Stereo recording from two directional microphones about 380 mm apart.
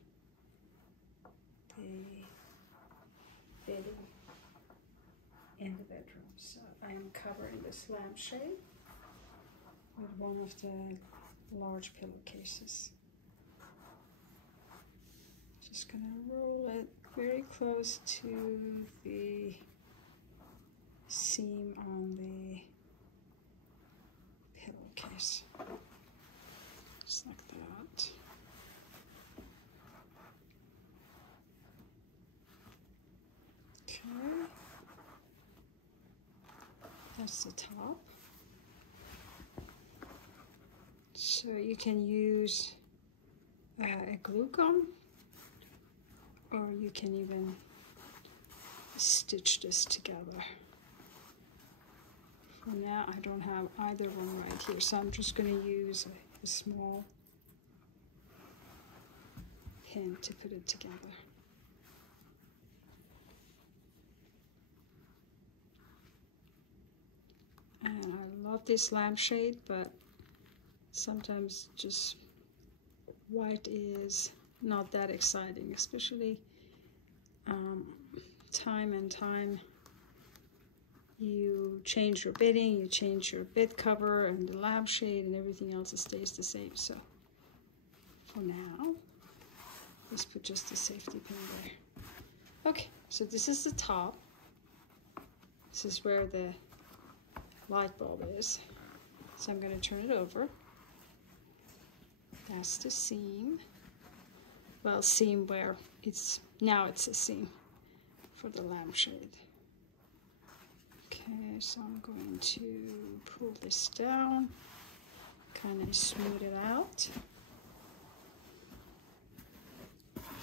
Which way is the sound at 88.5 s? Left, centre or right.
Centre.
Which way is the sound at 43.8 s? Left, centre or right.
Centre.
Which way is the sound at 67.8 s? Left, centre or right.
Centre.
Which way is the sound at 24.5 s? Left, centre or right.
Centre.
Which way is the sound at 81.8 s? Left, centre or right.
Centre.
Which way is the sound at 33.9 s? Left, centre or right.
Centre.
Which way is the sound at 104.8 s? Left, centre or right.
Centre.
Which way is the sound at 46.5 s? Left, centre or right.
Centre.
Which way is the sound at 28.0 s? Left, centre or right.
Centre.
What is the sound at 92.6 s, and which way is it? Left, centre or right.
Speech, centre.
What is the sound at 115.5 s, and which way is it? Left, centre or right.
Speech, centre.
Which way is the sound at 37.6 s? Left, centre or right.
Centre.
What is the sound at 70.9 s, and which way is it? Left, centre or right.
Speech, centre.